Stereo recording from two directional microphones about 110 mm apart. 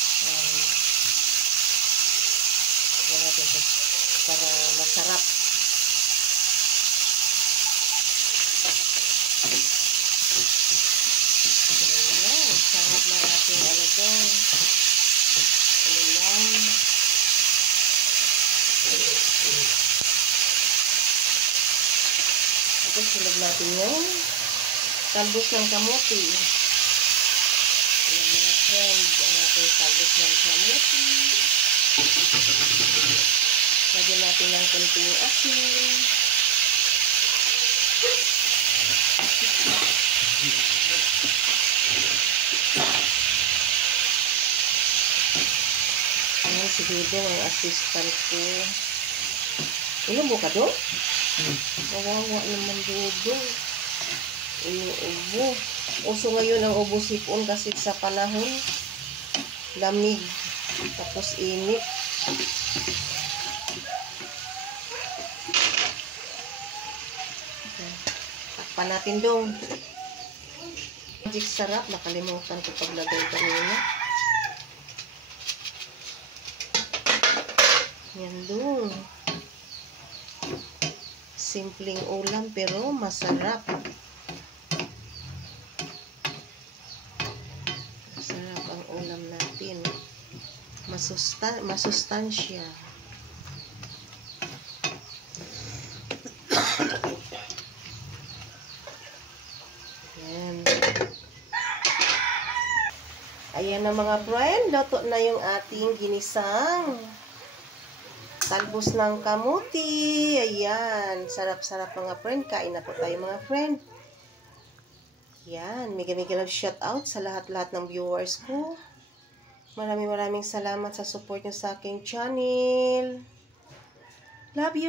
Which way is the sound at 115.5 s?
25° right (ahead or behind).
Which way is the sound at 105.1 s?
35° right (ahead or behind).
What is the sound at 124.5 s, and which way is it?
Speech, 25° right (ahead or behind).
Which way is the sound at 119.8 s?
25° right (ahead or behind).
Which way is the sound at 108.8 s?
35° right (ahead or behind).